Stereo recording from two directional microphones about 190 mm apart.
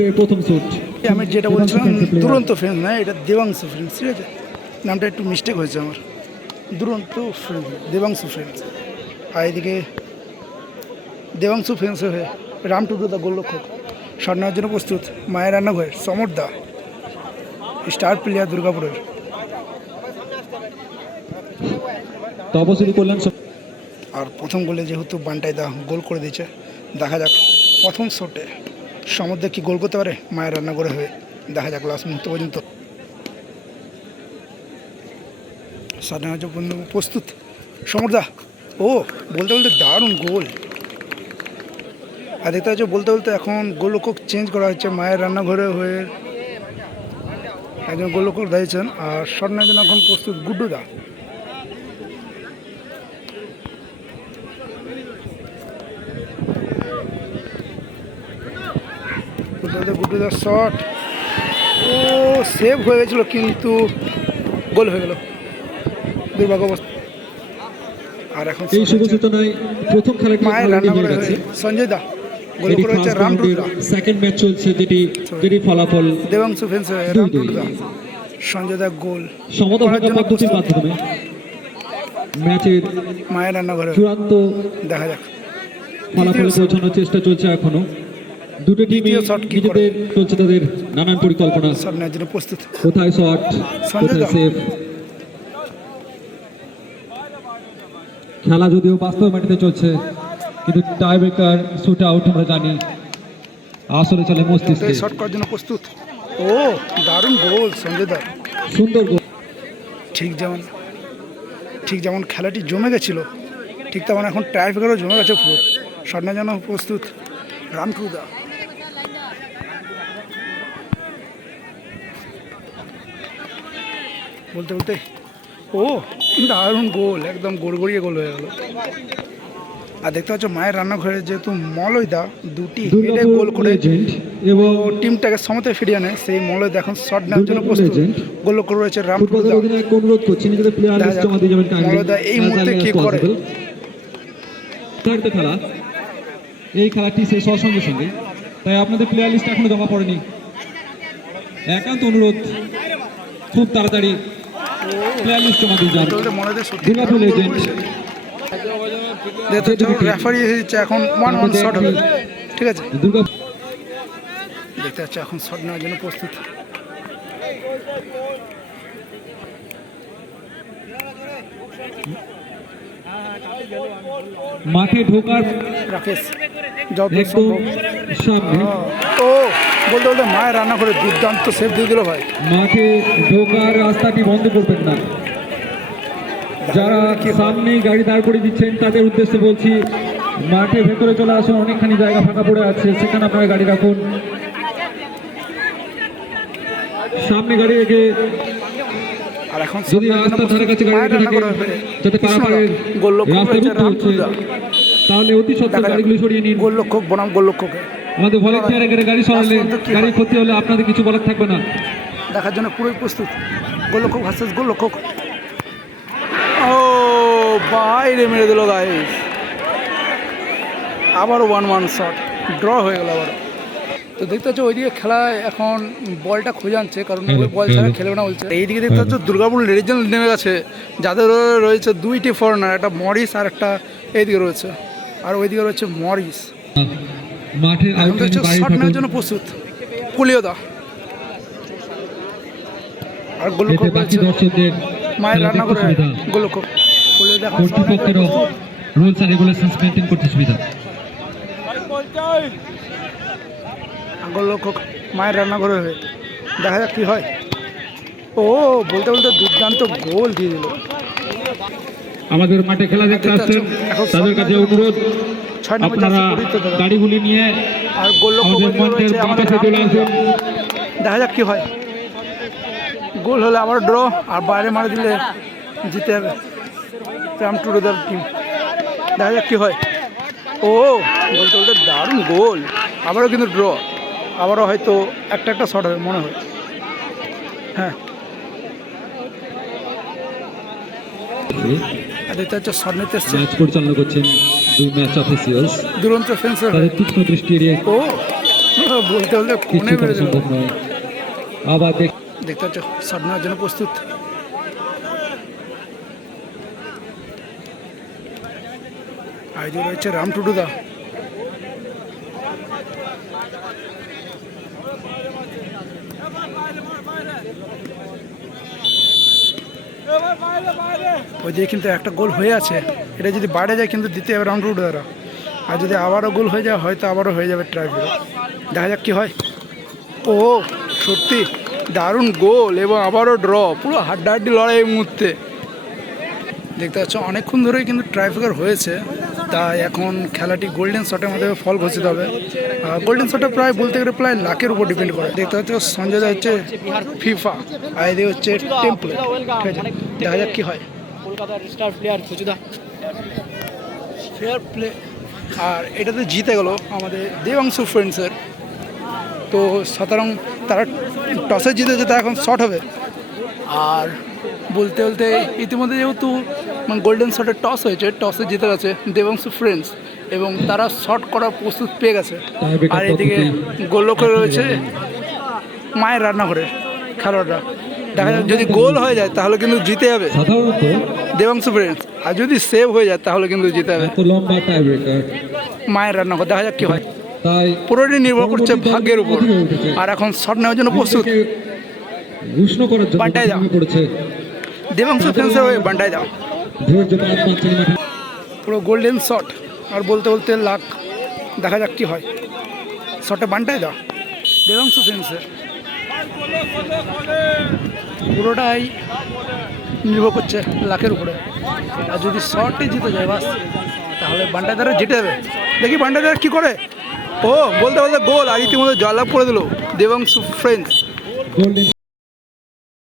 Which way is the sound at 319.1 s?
25° right (ahead or behind).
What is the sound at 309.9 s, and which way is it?
A man's voice, centre (ahead or behind).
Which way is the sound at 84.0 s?
25° right (ahead or behind).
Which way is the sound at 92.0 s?
10° right (ahead or behind).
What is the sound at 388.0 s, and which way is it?
A man's voice, 5° right (ahead or behind).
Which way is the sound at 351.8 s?
45° right (ahead or behind).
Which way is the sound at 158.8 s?
55° right (ahead or behind).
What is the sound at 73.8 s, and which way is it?
A man's voice, 65° right (ahead or behind).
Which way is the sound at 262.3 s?
45° right (ahead or behind).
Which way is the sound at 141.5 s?
40° right (ahead or behind).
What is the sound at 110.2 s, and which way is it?
Speech, centre (ahead or behind).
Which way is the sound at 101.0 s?
30° right (ahead or behind).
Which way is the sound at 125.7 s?
10° right (ahead or behind).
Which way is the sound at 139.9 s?
40° right (ahead or behind).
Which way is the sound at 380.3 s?
55° right (ahead or behind).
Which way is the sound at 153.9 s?
65° right (ahead or behind).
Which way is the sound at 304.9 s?
35° left (ahead or behind).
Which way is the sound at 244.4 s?
55° right (ahead or behind).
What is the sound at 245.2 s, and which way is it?
Speech, 5° right (ahead or behind).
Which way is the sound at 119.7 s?
70° right (ahead or behind).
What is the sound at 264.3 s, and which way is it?
A man's voice, 35° right (ahead or behind).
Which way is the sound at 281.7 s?
Centre (ahead or behind).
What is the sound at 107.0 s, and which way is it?
Speech, 5° left (ahead or behind).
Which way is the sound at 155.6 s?
30° right (ahead or behind).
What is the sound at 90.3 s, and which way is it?
A man's voice, 70° right (ahead or behind).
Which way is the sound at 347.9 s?
15° left (ahead or behind).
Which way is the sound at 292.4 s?
5° right (ahead or behind).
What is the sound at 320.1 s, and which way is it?
Speech, 40° left (ahead or behind).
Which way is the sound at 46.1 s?
40° left (ahead or behind).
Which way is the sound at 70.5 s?
Centre (ahead or behind).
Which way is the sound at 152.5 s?
40° left (ahead or behind).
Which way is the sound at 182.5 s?
35° right (ahead or behind).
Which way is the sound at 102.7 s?
30° left (ahead or behind).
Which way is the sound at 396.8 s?
90° right.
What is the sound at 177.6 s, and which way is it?
A man's voice, 85° right.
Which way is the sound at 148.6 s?
55° right (ahead or behind).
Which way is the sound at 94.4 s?
35° left (ahead or behind).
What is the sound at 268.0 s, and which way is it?
Speech, centre (ahead or behind).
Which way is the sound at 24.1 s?
Centre (ahead or behind).